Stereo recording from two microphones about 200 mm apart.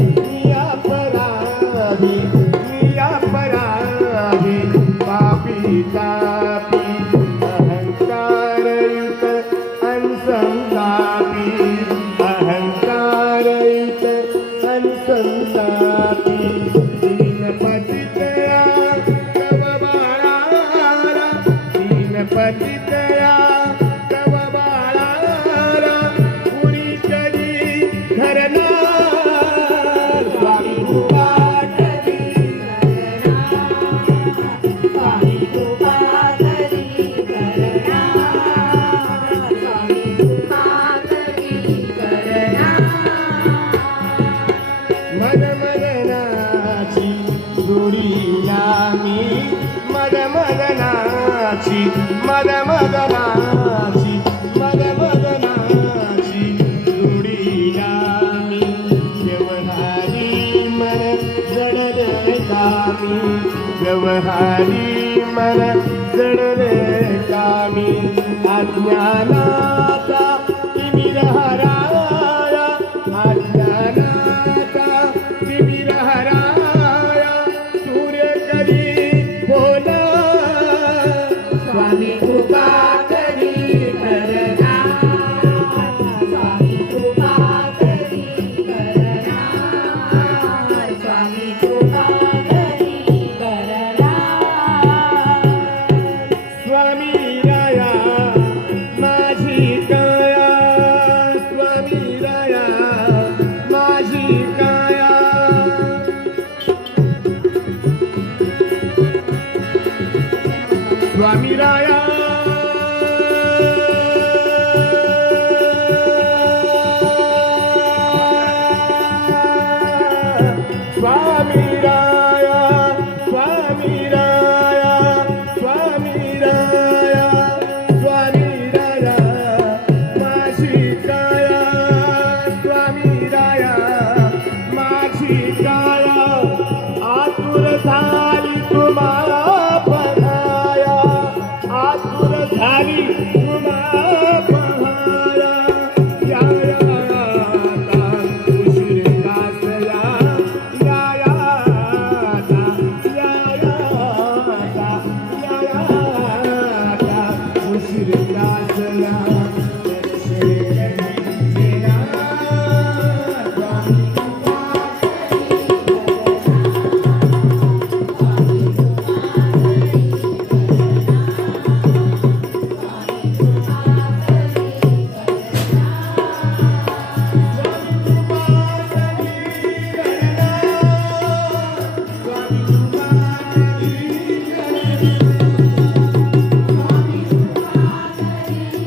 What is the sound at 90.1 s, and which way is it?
Music, 50° right (ahead or behind).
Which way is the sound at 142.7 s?
40° right (ahead or behind).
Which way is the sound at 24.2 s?
50° right (ahead or behind).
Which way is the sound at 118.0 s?
30° right (ahead or behind).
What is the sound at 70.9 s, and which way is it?
Music, 25° right (ahead or behind).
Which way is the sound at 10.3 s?
Centre (ahead or behind).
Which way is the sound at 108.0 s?
60° right (ahead or behind).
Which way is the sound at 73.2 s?
40° right (ahead or behind).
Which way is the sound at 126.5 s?
50° right (ahead or behind).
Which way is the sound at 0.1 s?
30° right (ahead or behind).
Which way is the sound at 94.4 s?
35° right (ahead or behind).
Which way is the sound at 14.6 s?
40° right (ahead or behind).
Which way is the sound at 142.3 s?
30° right (ahead or behind).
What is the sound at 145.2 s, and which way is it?
Music, 65° right (ahead or behind).